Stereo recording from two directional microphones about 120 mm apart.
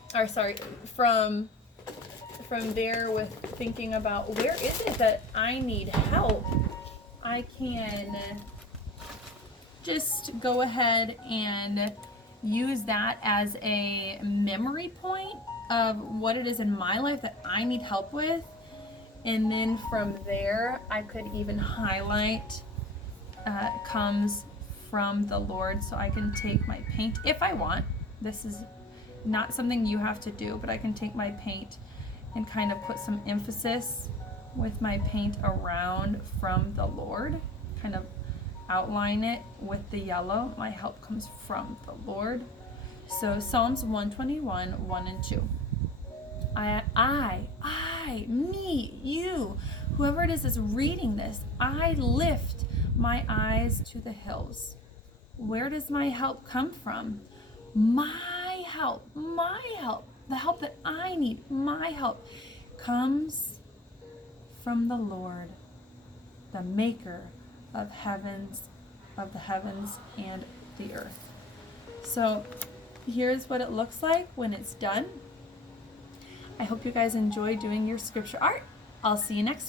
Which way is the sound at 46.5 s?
40° left (ahead or behind).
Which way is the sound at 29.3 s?
35° left (ahead or behind).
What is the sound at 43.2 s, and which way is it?
A woman's voice, 40° left (ahead or behind).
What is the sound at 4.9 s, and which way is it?
A woman's voice, 55° left (ahead or behind).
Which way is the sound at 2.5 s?
75° left (ahead or behind).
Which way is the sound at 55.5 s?
35° left (ahead or behind).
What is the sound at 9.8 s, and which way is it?
A woman's voice, 40° left (ahead or behind).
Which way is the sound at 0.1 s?
60° left (ahead or behind).